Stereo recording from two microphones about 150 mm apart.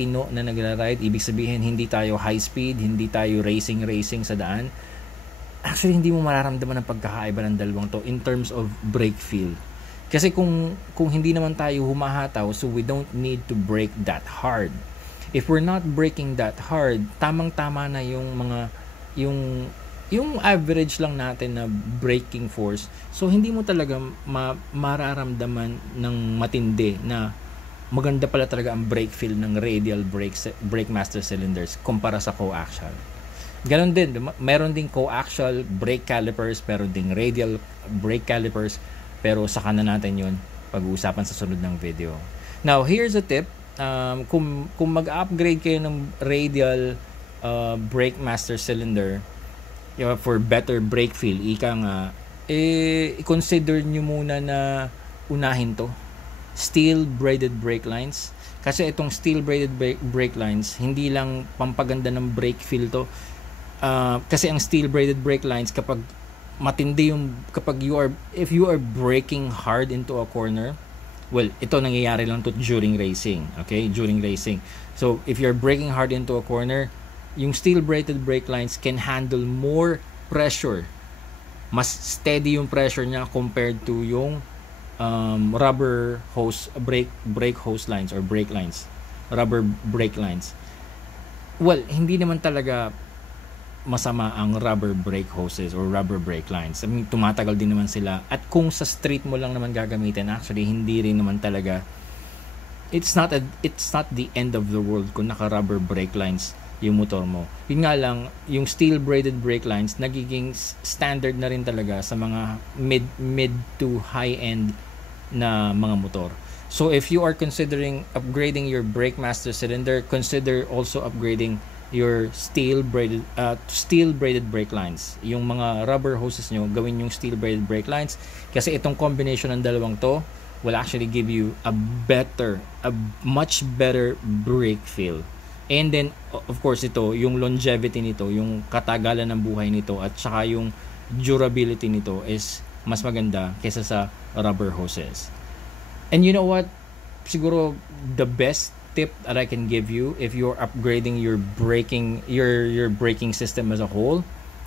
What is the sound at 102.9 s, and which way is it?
Speech, 5° right (ahead or behind).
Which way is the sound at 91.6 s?
10° right (ahead or behind).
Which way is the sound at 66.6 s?
5° right (ahead or behind).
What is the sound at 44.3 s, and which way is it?
Speech, 15° right (ahead or behind).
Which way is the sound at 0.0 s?
15° right (ahead or behind).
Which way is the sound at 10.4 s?
15° right (ahead or behind).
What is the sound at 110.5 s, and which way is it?
Speech, 10° right (ahead or behind).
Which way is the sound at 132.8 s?
5° right (ahead or behind).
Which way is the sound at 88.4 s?
Centre (ahead or behind).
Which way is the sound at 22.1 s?
5° right (ahead or behind).